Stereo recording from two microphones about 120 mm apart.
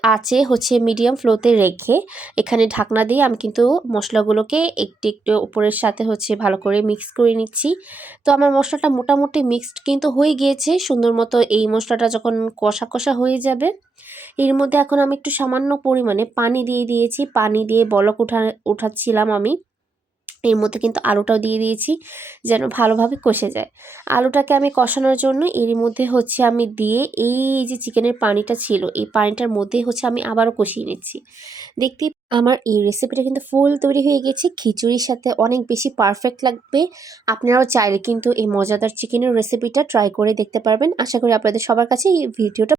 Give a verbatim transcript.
আঁচে হচ্ছে মিডিয়াম ফ্লোতে রেখে এখানে ঢাকনা দিয়ে আমি কিন্তু মশলাগুলোকে একটু একটু উপরের সাথে হচ্ছে ভালো করে মিক্স করে নিচ্ছি। তো আমার মশলাটা মোটামুটি মিক্সড কিন্তু হয়ে গিয়েছে সুন্দর মতো। এই মশলাটা যখন কষা কষা হয়ে যাবে এর মধ্যে এখন আমি একটু সামান্য পরিমাণে পানি দিয়ে দিয়েছি। পানি দিয়ে বলক উঠা উঠাচ্ছিলাম আমি। এর মধ্যে কিন্তু আলুটাও দিয়ে দিয়েছি যেন ভালোভাবে কষে যায়। আলুটাকে আমি কষানোর জন্য এর মধ্যে হচ্ছে আমি দিয়ে এই যে চিকেনের পানিটা ছিল এই পানিটার মধ্যে হচ্ছে আমি আবারও কষিয়ে নিচ্ছি। দেখতে আমার এই রেসিপিটা কিন্তু ফুল তৈরি হয়ে গেছে, খিচুড়ির সাথে অনেক বেশি পারফেক্ট লাগবে। আপনারাও চাইলে কিন্তু এই মজাদার চিকেনের রেসিপিটা ট্রাই করে দেখতে পারবেন। আশা করি আপনাদের সবার কাছে এই ভিডিওটা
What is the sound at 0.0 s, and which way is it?
Speech, 5° right (ahead or behind).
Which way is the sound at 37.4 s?
25° right (ahead or behind).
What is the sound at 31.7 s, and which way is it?
Speech, 30° right (ahead or behind).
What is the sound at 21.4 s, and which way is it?
Speech, 15° right (ahead or behind).